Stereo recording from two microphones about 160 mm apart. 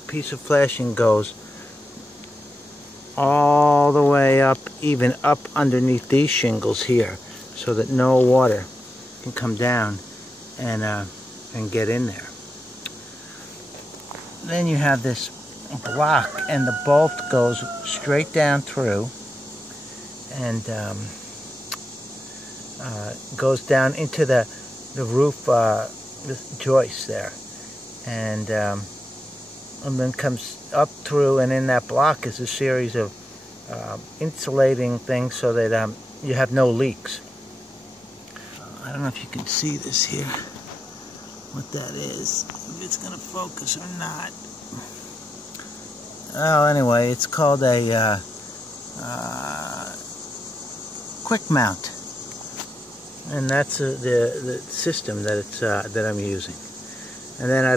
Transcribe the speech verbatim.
piece of flashing goes all the way up, even up underneath these shingles here, so that no water can come down and uh, and get in there. Then you have this block, and the bolt goes straight down through and um, uh, goes down into the the roof, uh, this joist there, and um, and then comes up through, and in that block is a series of uh, insulating things so that um, you have no leaks. I don't know if you can see this here, what that is, if it's going to focus or not. Oh, anyway, it's called a uh, uh, quick mount, and that's uh, the the system that it's uh, that I'm using. And then I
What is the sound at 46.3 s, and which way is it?
Speech, 20° left (ahead or behind).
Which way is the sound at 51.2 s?
20° left (ahead or behind).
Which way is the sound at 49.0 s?
20° left (ahead or behind).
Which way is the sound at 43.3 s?
20° left (ahead or behind).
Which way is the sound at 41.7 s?
25° left (ahead or behind).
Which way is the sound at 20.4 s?
Centre (ahead or behind).